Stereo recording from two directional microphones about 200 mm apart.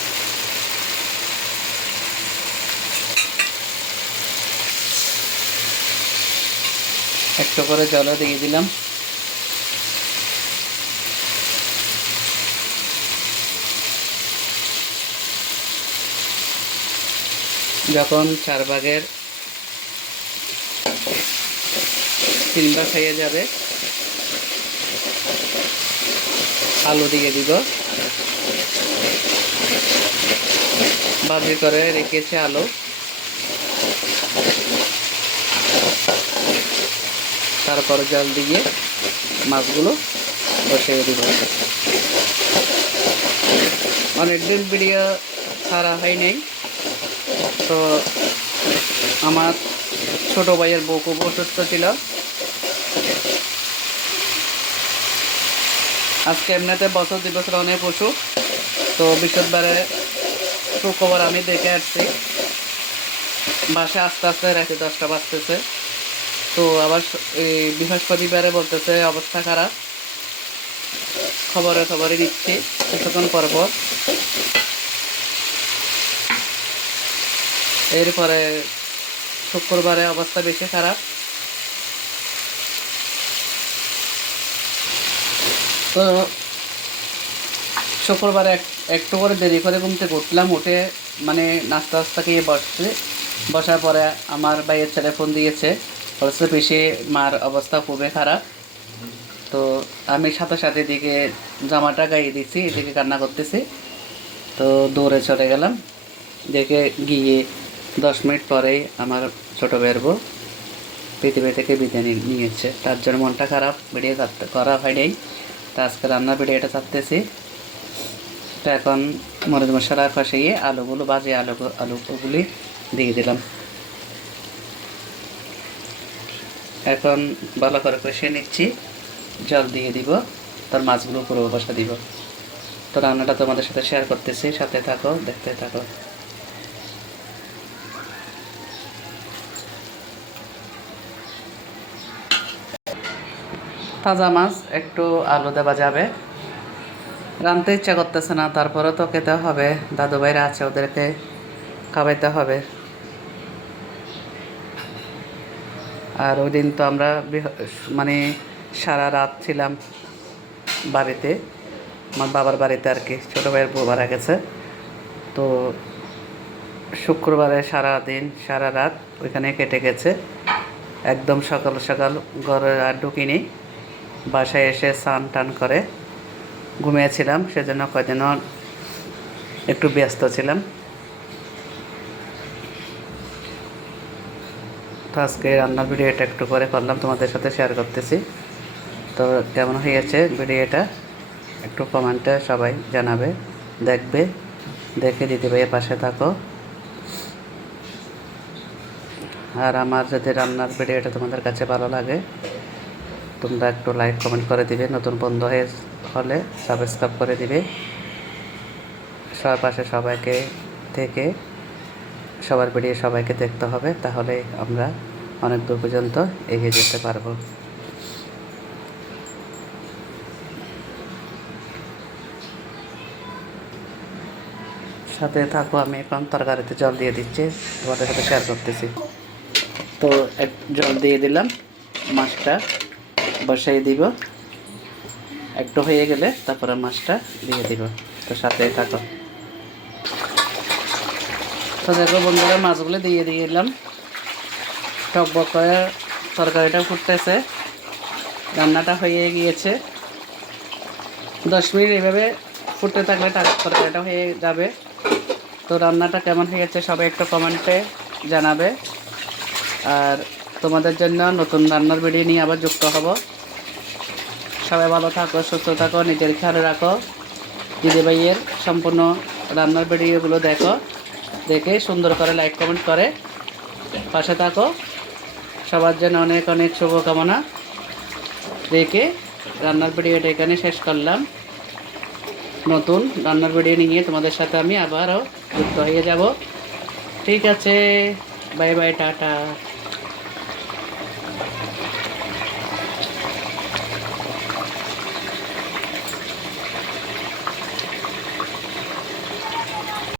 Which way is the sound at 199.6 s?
10° right (ahead or behind).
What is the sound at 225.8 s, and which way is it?
Speech, 15° right (ahead or behind).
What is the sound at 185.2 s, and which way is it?
A man's voice, 10° right (ahead or behind).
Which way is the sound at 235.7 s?
20° right (ahead or behind).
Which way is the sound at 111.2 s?
20° right (ahead or behind).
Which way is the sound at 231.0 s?
20° right (ahead or behind).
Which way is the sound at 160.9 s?
5° right (ahead or behind).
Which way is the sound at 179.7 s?
5° right (ahead or behind).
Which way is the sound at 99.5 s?
25° right (ahead or behind).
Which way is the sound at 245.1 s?
20° right (ahead or behind).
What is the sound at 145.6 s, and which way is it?
A man's voice, 20° right (ahead or behind).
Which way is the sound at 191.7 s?
10° right (ahead or behind).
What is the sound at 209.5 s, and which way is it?
Speech, 10° right (ahead or behind).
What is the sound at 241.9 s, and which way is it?
Speech, 15° right (ahead or behind).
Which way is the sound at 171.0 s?
10° right (ahead or behind).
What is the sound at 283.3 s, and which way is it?
Speech, 25° right (ahead or behind).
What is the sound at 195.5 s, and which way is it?
A man's voice, 10° right (ahead or behind).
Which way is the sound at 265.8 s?
20° right (ahead or behind).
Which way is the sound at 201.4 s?
10° right (ahead or behind).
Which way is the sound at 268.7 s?
20° right (ahead or behind).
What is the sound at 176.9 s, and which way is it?
Speech, 5° right (ahead or behind).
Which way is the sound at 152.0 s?
5° right (ahead or behind).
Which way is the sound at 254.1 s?
20° right (ahead or behind).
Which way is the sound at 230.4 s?
15° right (ahead or behind).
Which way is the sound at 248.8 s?
20° right (ahead or behind).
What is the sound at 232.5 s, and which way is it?
Speech, 15° right (ahead or behind).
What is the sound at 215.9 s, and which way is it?
Speech, 10° right (ahead or behind).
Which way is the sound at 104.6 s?
25° right (ahead or behind).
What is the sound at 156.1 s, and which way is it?
Speech, 5° right (ahead or behind).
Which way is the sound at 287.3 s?
25° right (ahead or behind).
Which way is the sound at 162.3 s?
5° right (ahead or behind).